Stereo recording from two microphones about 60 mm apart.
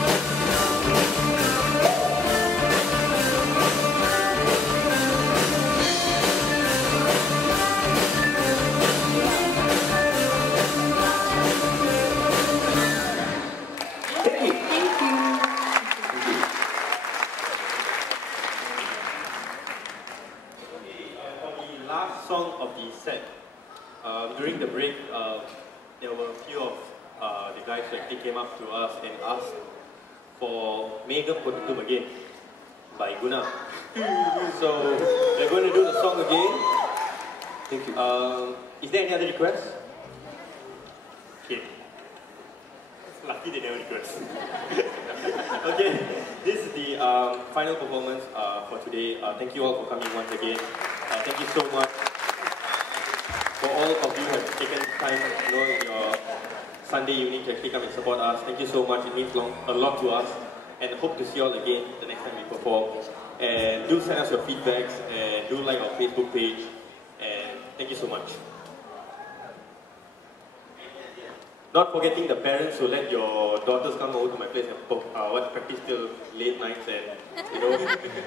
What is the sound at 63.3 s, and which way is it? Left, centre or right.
A man's voice, right.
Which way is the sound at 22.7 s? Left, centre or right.
Right.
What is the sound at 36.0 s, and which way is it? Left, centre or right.
A man's voice, right.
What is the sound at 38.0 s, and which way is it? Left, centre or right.
A man's voice, right.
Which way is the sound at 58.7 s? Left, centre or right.
Right.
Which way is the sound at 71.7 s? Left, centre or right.
Right.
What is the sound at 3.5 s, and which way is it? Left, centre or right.
Music, centre.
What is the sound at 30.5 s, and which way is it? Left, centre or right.
A man's voice, right.